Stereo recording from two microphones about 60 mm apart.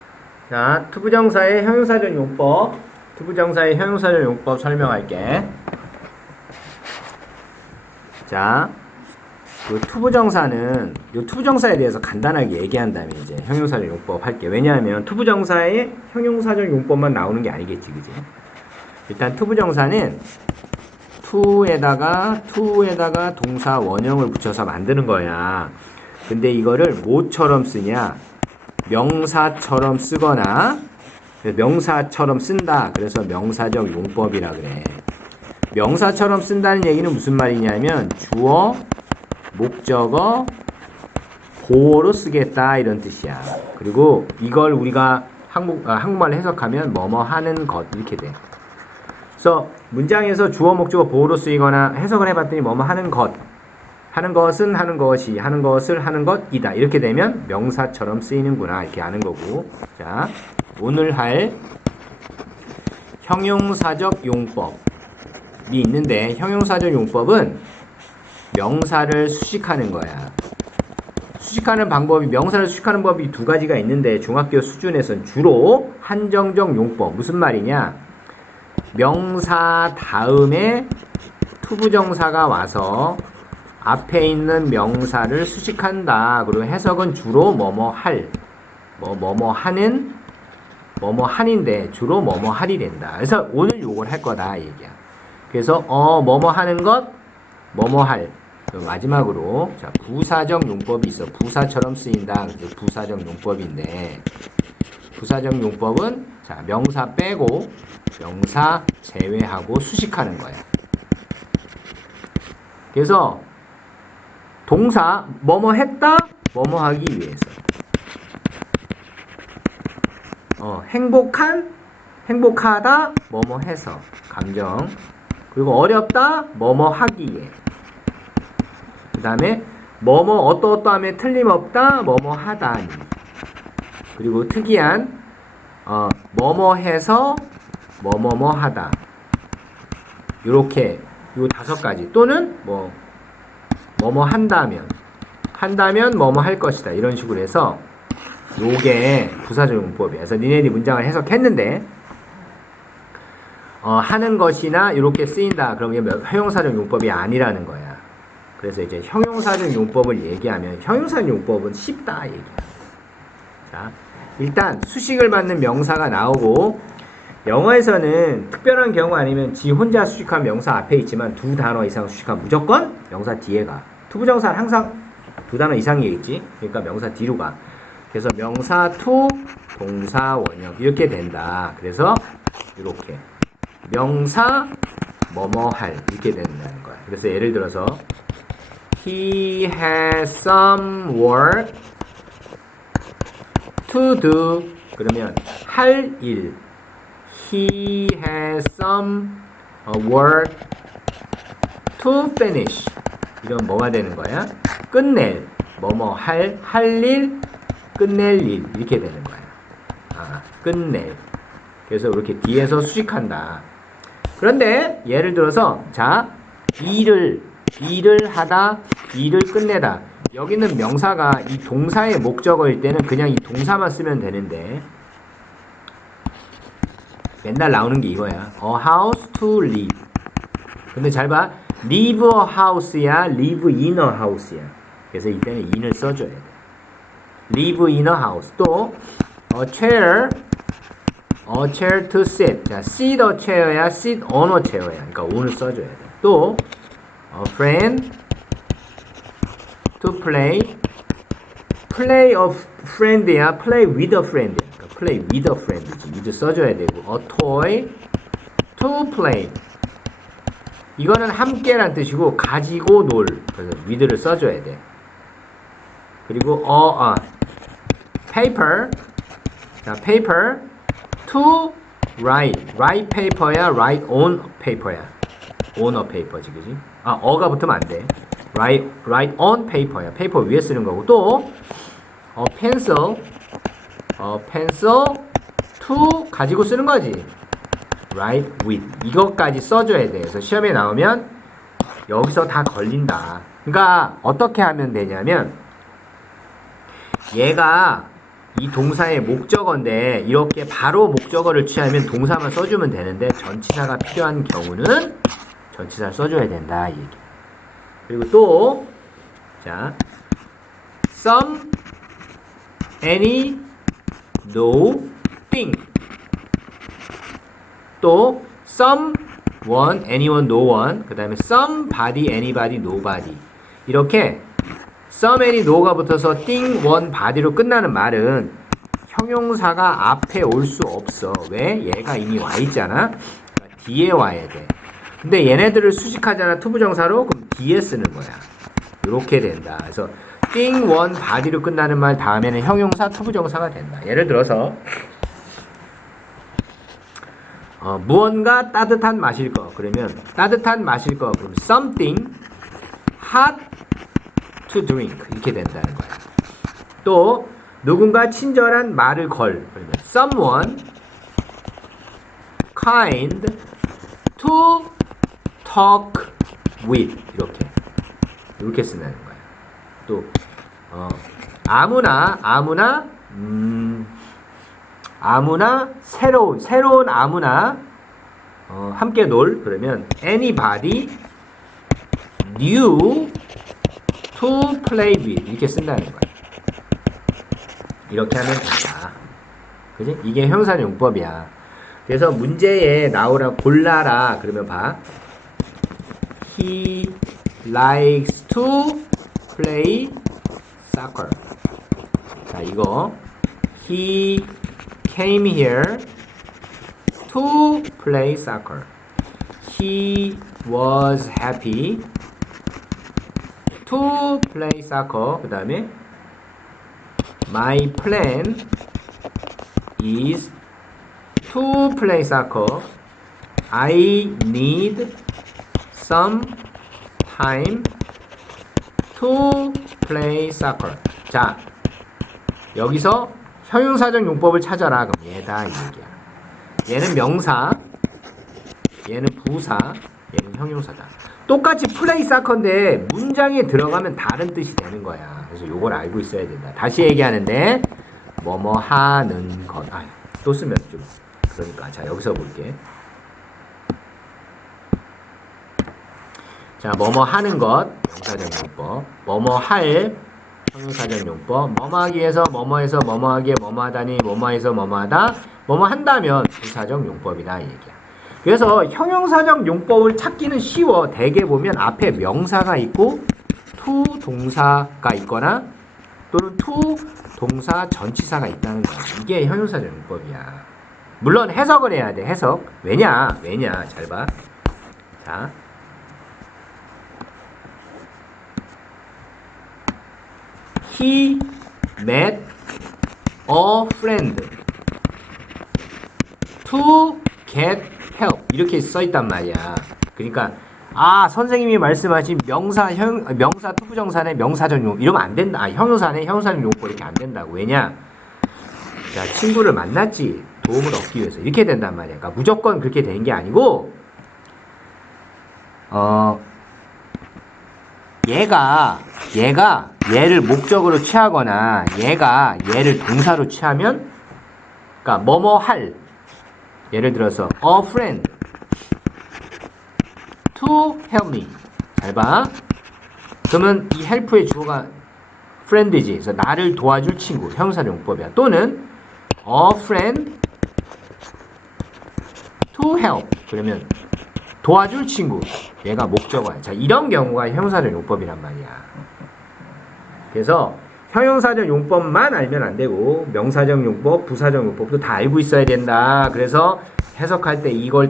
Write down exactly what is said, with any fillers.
자, 투부정사의 형용사절 용법, 투부정사의 형용사절 용법 설명할게. 자, 그 투부정사는 이 투부정사에 대해서 간단하게 얘기한 다음에 이제 형용사절 용법 할게. 왜냐하면 투부정사의 형용사절 용법만 나오는 게 아니겠지, 그지? 일단 투부정사는 투에다가 투에다가 동사 원형을 붙여서 만드는 거야. 근데 이거를 뭐처럼 쓰냐? 명사처럼 쓰거나, 명사처럼 쓴다. 그래서 명사적 용법이라 그래. 명사처럼 쓴다는 얘기는 무슨 말이냐면 주어, 목적어, 보어로 쓰겠다 이런 뜻이야. 그리고 이걸 우리가 한국, 아, 한국말로 해석하면 뭐뭐 하는 것 이렇게 돼. 그래서 문장에서 주어, 목적어, 보어로 쓰이거나 해석을 해봤더니 뭐뭐 하는 것, 하는 것은 하는 것이, 하는 것을 하는 것이다. 이렇게 되면 명사처럼 쓰이는구나 이렇게 아는 거고. 자, 오늘 할 형용사적 용법이 있는데, 형용사적 용법은 명사를 수식하는 거야. 수식하는 방법이, 명사를 수식하는 법이 두 가지가 있는데 중학교 수준에서는 주로 한정적 용법. 무슨 말이냐? 명사 다음에 투부정사가 와서 앞에 있는 명사를 수식한다. 그리고 해석은 주로 뭐뭐 할, 뭐 뭐뭐 하는, 뭐뭐 한인데 주로 뭐뭐 할이 된다. 그래서 오늘 요걸 할 거다 얘기야. 그래서 어 뭐뭐 하는 것, 뭐뭐 할. 마지막으로 자 부사적 용법이 있어. 부사처럼 쓰인다. 그래서 부사적 용법인데, 부사적 용법은 자 명사 빼고 명사 제외하고 수식하는 거야. 그래서 동사 뭐뭐 했다, 뭐뭐 하기 위해서. 어, 행복한, 행복하다, 뭐뭐 해서. 감정. 그리고 어렵다, 뭐뭐 하기에. 그 다음에 뭐뭐 어떠어떠함에 틀림없다, 뭐뭐 하다니. 그리고 특이한 어, 뭐뭐 해서 뭐뭐뭐 하다. 요렇게 요 다섯 가지. 또는 뭐 뭐뭐 한다면, 한다면 뭐뭐 할 것이다. 이런 식으로 해서 요게 부사적 용법이야. 그래서 니네들이 문장을 해석했는데 어, 하는 것이나 이렇게 쓰인다. 그러면 형용사적 용법이 아니라는 거야. 그래서 이제 형용사적 용법을 얘기하면 형용사적 용법은 쉽다 얘기야. 자, 일단 수식을 받는 명사가 나오고, 영어에서는 특별한 경우 아니면 지 혼자 수식한 명사 앞에 있지만 두 단어 이상 수식하면 무조건 명사 뒤에 가. 투부정사는 항상 두 단어 이상이겠지. 그러니까 명사 뒤로 가. 그래서 명사 투, 동사 원형 이렇게 된다. 그래서 이렇게 명사 뭐뭐 할 이렇게 된다는 거야. 그래서 예를 들어서 He has some work to do. 그러면 할 일. He has some work to finish. 이건 뭐가 되는 거야? 끝낼, 뭐뭐 할, 할 일, 끝낼 일 이렇게 되는 거야. 아, 끝낼. 그래서 이렇게 뒤에서 수식한다. 그런데 예를 들어서 자, 일을 일을 하다, 일을 끝내다. 여기는 명사가 이 동사의 목적어일 때는 그냥 이 동사만 쓰면 되는데 맨날 나오는 게 이거야. A house to live. 근데 잘 봐. live a house야, live in a house야. 그래서 이때는 in을 써줘야 돼. live in a house. 또 a chair, a chair to sit. 자, sit a chair야, sit on a chair야. 그러니까 on을 써줘야 돼. 또 a friend to play, play a friend야, play with a friend야. 그러니까 play with a friend. with 써줘야 되고, a toy to play. 이거는 함께란 뜻이고 가지고 놀. 그래서 with를 써줘야 돼. 그리고 어, 아, paper, 자, paper to write. write paper야, write on paper야. on a paper지, 그지? 아, 어가 붙으면 안 돼. write, write on paper야. paper 위에 쓰는 거고. 또 어, pencil, 어, pencil to 가지고 쓰는 거지. write with. 이것까지 써줘야 돼. 그래서 시험에 나오면 여기서 다 걸린다. 그러니까 어떻게 하면 되냐면 얘가 이 동사의 목적어인데 이렇게 바로 목적어를 취하면 동사만 써주면 되는데 전치사가 필요한 경우는 전치사를 써줘야 된다 이 얘기. 그리고 또 자, some, any, no, thing. 또 some, one, anyone, no one. 그 다음에 somebody, anybody, nobody. 이렇게 some, any, no가 붙어서 thing, one, body로 끝나는 말은 형용사가 앞에 올 수 없어. 왜? 얘가 이미 와 있잖아. 그러니까 뒤에 와야 돼. 근데 얘네들을 수식하잖아. 투부정사로. 그럼 뒤에 쓰는 거야. 이렇게 된다. 그래서 thing, one, body로 끝나는 말 다음에는 형용사, 투부정사가 된다. 예를 들어서 어, 무언가 따뜻한 마실 거. 그러면 따뜻한 마실 거. 그럼 something hot to drink. 이렇게 된다는 거야. 또 누군가 친절한 말을 걸. 그러면 someone kind to talk with. 이렇게. 이렇게 쓰는 거야. 또 어, 아무나 아무나 음, 아무나 새로운 새로운 아무나 어, 함께 놀. 그러면 anybody new to play with 이렇게 쓴다는 거야. 이렇게 하면 된다. 그지? 이게 형용사 용법이야. 그래서 문제에 나오라 골라라 그러면 봐. He likes to play soccer. 자, 이거 He came here to play soccer. He was happy to play soccer. 그 다음에 My plan is to play soccer. I need some time to play soccer. 자, 여기서 형용사적 용법을 찾아라. 그럼 얘다 이 얘기야. 얘는 명사, 얘는 부사, 얘는 형용사다. 똑같이 플레이 사커인데 문장에 들어가면 다른 뜻이 되는 거야. 그래서 요걸 알고 있어야 된다. 다시 얘기하는데 뭐뭐 하는 것. 아, 또 쓰면 좀 그러니까. 자, 여기서 볼게. 자, 뭐뭐 하는 것, 명사적 용법. 뭐뭐 할, 형용사적 용법. 뭐뭐 하기 위해서, 뭐뭐해서, 뭐뭐 하기에, 뭐뭐 하다니, 뭐뭐해서, 뭐뭐 하다. 뭐뭐 한다면 부사적 용법이다 이 얘기야. 그래서 형용사적 용법을 찾기는 쉬워. 대개 보면 앞에 명사가 있고 to 동사가 있거나 또는 to 동사 전치사가 있다는 거야. 이게 형용사적 용법이야. 물론 해석을 해야 돼. 해석. 왜냐? 왜냐? 잘 봐. 자, He met a friend to get help. 이렇게 써있단 말이야. 그러니까 아, 선생님이 말씀하신 명사, 형, 명사, 투부정사네, 명사적 용, 이러면 안 된다. 아, 형용사네, 형용사적 용법 이렇게 안 된다고. 왜냐? 자, 친구를 만났지. 도움을 얻기 위해서. 이렇게 된단 말이야. 그러니까 무조건 그렇게 되는 게 아니고, 어, 얘가, 얘가 얘를 목적으로 취하거나, 얘가 얘를 동사로 취하면, 그러니까 뭐뭐 할. 예를 들어서, a friend. to help me. 잘 봐. 그러면 이 help의 주어가 friend이지. 그래서 나를 도와줄 친구. 형용사 용법이야. 또는 a friend to help. 그러면 도와줄 친구. 얘가 목적어야. 자, 이런 경우가 형용사적 용법이란 말이야. 그래서 형용사적 용법만 알면 안 되고 명사적 용법, 부사적 용법도 다 알고 있어야 된다. 그래서 해석할 때 이걸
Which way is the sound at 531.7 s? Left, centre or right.
Centre.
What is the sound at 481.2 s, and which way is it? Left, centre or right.
Speech, centre.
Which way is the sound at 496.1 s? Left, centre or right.
Centre.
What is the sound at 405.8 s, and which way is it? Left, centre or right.
Writing, left.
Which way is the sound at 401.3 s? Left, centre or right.
Left.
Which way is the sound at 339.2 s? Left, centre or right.
Left.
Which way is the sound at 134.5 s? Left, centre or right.
Left.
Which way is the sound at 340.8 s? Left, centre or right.
Left.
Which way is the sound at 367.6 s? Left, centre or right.
Right.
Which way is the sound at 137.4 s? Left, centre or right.
Centre.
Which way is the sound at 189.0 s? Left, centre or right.
Left.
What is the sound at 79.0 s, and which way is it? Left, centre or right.
Speech, left.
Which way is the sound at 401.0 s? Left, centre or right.
Left.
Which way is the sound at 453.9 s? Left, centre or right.
Right.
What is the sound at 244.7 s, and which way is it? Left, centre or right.
Speech, right.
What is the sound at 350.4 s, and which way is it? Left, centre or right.
Speech, left.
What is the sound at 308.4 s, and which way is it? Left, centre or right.
Speech, left.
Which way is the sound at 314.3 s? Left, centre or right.
Left.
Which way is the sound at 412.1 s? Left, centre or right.
Left.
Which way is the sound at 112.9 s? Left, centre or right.
Left.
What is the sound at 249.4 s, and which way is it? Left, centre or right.
Writing, left.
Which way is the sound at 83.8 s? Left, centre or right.
Left.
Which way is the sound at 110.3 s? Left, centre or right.
Right.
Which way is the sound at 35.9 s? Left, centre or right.
Left.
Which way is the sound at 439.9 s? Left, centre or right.
Right.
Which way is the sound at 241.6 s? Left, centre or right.
Left.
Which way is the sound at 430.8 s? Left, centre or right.
Right.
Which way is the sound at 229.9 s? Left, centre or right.
Left.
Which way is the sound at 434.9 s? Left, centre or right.
Centre.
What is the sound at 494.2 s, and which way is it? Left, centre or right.
Fireworks, left.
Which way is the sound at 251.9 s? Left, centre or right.
Left.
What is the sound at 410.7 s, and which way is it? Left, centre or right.
Speech, left.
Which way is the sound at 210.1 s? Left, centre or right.
Left.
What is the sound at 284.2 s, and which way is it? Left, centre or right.
Speech, left.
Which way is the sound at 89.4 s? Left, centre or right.
Left.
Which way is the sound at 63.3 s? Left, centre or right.
Left.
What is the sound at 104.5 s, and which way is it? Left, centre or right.
Writing, right.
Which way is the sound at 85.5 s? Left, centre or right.
Left.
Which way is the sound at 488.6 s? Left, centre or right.
Right.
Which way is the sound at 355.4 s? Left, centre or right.
Centre.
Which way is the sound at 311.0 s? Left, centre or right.
Left.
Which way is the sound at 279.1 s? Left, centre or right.
Left.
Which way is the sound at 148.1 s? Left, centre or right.
Right.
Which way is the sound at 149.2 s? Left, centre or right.
Left.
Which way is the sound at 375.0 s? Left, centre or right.
Centre.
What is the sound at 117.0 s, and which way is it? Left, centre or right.
Speech, centre.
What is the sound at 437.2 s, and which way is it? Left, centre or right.
Speech, left.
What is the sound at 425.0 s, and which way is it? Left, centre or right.
Writing, left.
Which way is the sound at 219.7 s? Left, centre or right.
Left.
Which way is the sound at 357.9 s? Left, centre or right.
Left.